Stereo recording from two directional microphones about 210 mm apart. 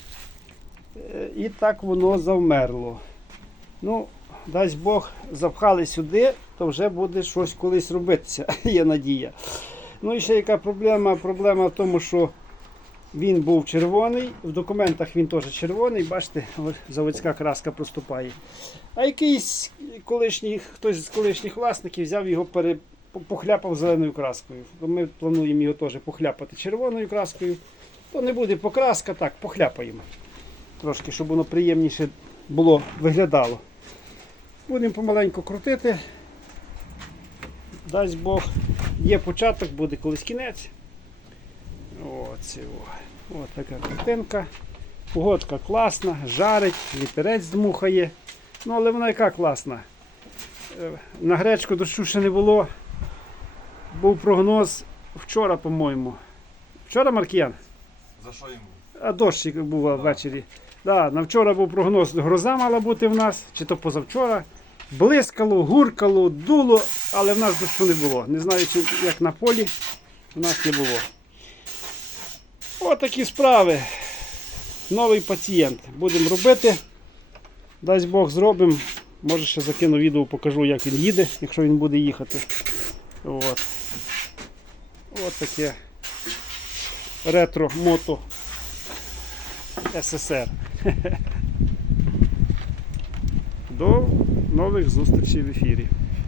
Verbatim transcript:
І так воно завмерло. Ну, дасть Бог, запхали сюди, то вже буде щось колись робитися, є надія. Ну і ще яка проблема? Проблема в тому, що він був червоний, в документах він теж червоний, бачите, заводська краска проступає. А якийсь колишній, хтось з колишніх власників взяв його, пере, похляпав зеленою краскою. Ми плануємо його теж похляпати червоною краскою. То не буде покраска, так, похляпаємо. Трошки, щоб воно приємніше було, виглядало. Будемо помаленьку крутити. Дасть Бог, є початок, буде колись кінець. Ось, ось така картинка. Погодка класна, жарить, вітерець дмухає. Ну, але вона яка класна. На гречку дощу ще не було. Був прогноз вчора, по-моєму. Вчора, Маркіян? За що йому? А дощ був да. ввечері. Да, на вчора був прогноз, гроза мала бути в нас, чи то позавчора. Блискало, гуркало, дуло, але в нас дощу не було. Не знаю, чи як на полі, в нас не було. Отакі справи. Новий пацієнт. Будемо робити. Дасть Бог зробимо. Може ще закину відео, покажу, як він їде, якщо він буде їхати. От. От таке ретро-мото ес ес ер. До нових зустрічей в ефірі.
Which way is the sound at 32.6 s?
20° left (ahead or behind).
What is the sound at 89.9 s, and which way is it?
Speech, centre (ahead or behind).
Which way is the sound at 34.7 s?
15° left (ahead or behind).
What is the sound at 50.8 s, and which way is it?
Speech, 5° left (ahead or behind).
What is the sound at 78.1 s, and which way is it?
Speech, 15° left (ahead or behind).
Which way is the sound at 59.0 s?
10° left (ahead or behind).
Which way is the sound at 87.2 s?
10° left (ahead or behind).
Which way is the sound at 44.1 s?
15° left (ahead or behind).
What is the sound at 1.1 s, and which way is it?
Speech, centre (ahead or behind).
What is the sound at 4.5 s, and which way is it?
A woman's voice, 15° left (ahead or behind).